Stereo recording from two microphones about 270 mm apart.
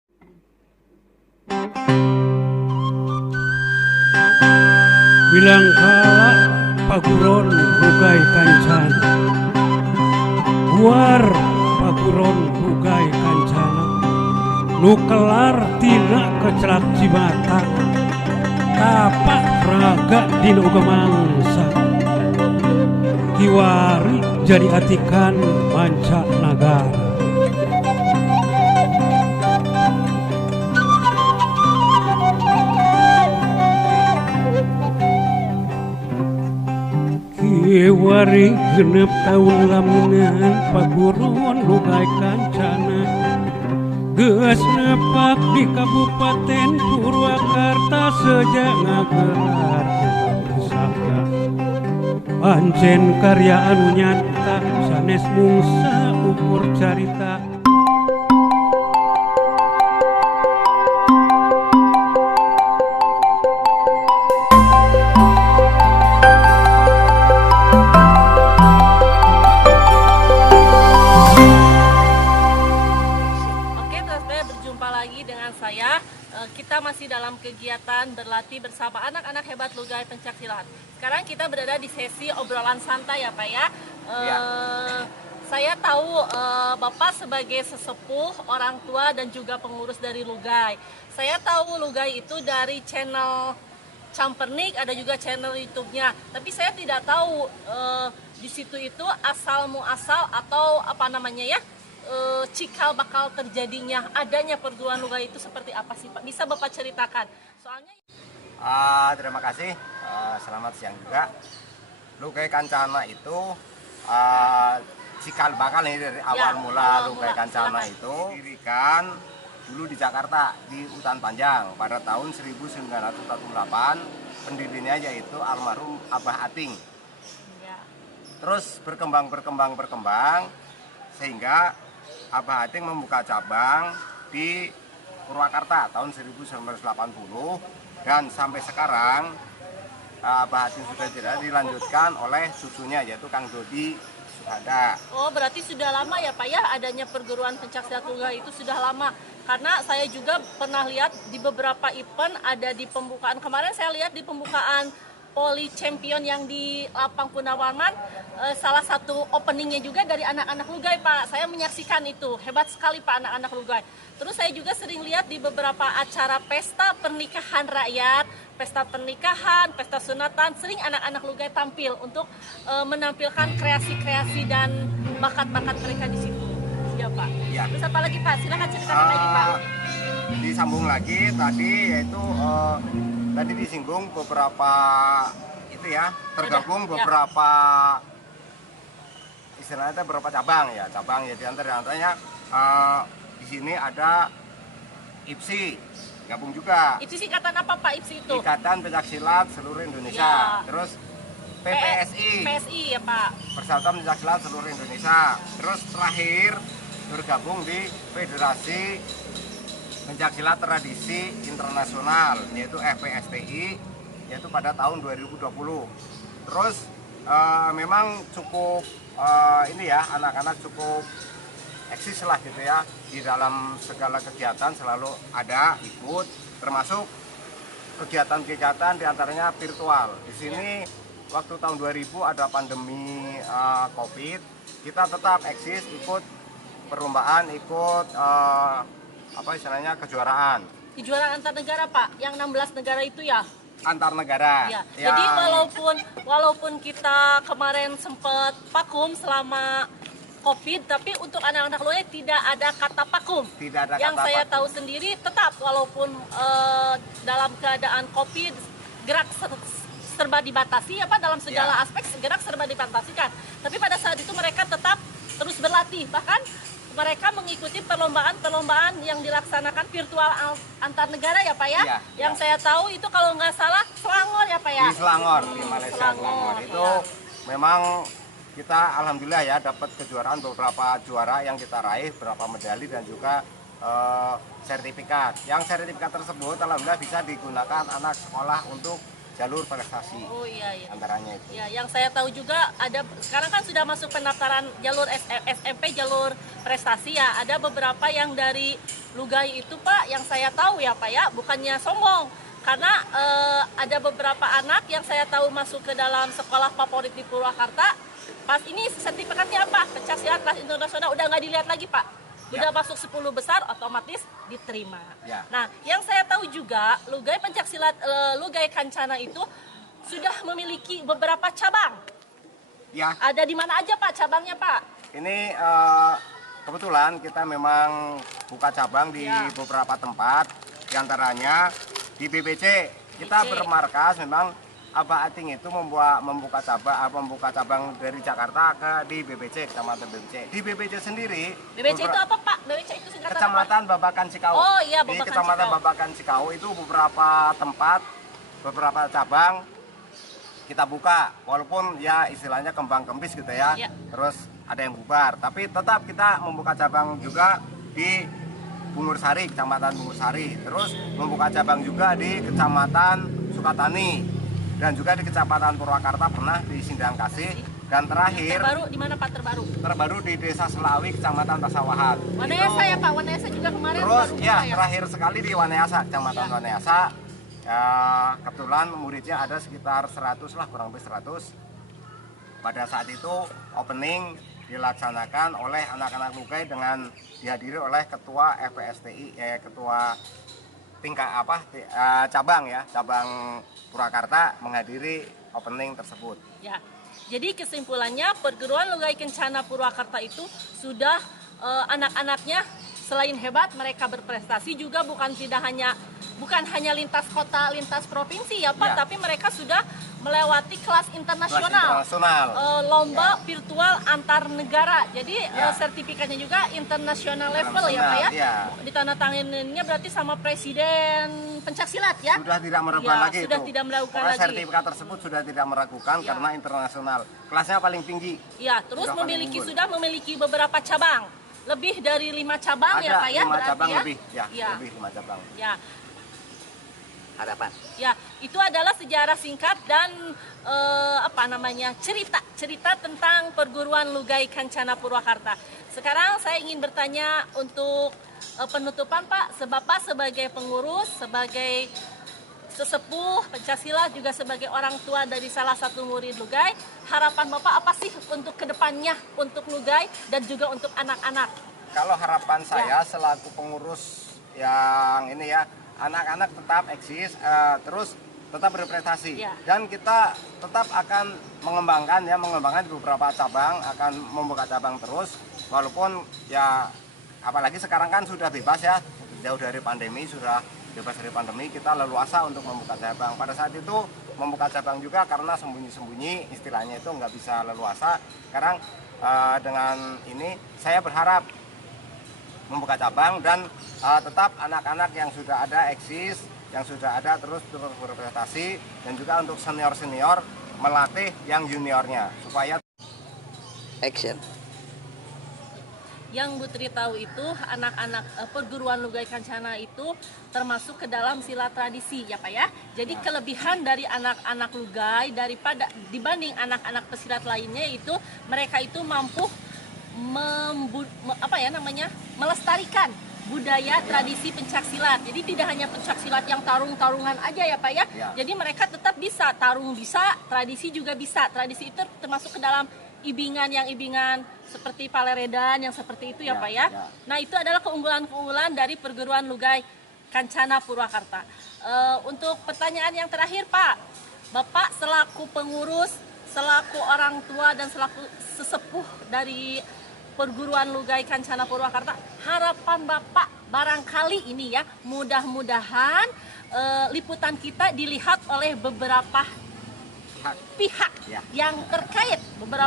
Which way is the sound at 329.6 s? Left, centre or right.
Centre.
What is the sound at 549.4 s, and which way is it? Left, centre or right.
Speech, centre.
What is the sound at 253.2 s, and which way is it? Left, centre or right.
Speech, left.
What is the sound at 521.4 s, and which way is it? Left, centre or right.
A woman's voice, centre.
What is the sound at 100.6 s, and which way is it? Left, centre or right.
Speech, left.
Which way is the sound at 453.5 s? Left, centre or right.
Centre.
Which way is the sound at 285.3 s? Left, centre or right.
Centre.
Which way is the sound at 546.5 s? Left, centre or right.
Centre.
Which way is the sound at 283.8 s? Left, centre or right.
Centre.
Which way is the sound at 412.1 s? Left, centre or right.
Centre.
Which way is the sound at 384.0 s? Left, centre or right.
Centre.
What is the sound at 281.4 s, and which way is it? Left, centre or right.
Speech, centre.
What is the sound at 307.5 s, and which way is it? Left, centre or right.
Speech, centre.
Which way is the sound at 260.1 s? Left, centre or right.
Centre.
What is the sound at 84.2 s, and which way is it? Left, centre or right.
Speech, centre.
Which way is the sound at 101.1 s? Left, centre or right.
Centre.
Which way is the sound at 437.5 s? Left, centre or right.
Centre.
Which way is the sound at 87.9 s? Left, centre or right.
Left.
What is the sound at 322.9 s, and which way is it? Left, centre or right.
Speech, centre.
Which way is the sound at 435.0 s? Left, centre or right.
Centre.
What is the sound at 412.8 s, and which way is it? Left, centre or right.
Music, left.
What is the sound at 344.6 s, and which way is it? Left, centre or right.
Speech, centre.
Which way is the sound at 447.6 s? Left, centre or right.
Left.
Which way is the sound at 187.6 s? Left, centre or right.
Centre.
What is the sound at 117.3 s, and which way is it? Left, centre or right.
Speech, centre.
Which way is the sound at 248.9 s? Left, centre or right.
Left.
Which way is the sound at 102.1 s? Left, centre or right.
Centre.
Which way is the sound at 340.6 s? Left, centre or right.
Centre.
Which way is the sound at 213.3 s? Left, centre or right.
Centre.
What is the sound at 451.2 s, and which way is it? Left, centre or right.
Speech, centre.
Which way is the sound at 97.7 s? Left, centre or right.
Centre.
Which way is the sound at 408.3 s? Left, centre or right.
Centre.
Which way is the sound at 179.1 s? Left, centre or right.
Centre.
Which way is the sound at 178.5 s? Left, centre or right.
Centre.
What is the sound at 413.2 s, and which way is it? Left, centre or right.
A woman's voice, centre.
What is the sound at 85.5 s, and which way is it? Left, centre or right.
Speech, centre.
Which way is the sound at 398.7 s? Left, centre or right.
Centre.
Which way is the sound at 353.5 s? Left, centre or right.
Centre.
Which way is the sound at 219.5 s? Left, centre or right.
Centre.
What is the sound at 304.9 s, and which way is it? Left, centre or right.
Speech, centre.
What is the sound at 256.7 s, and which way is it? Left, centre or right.
Speech, centre.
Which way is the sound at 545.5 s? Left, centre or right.
Left.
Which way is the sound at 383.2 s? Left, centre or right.
Left.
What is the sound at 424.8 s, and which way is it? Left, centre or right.
A man's voice, centre.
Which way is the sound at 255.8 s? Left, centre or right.
Left.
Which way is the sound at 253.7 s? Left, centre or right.
Centre.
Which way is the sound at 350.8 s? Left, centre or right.
Centre.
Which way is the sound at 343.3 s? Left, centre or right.
Centre.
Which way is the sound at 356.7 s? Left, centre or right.
Centre.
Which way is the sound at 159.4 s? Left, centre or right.
Centre.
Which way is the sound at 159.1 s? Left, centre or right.
Left.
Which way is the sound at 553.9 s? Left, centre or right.
Centre.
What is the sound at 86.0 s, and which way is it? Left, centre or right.
Speech, left.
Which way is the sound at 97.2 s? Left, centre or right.
Left.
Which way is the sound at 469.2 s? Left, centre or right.
Centre.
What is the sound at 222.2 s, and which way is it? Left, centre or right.
Speech, centre.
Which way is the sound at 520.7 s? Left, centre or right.
Left.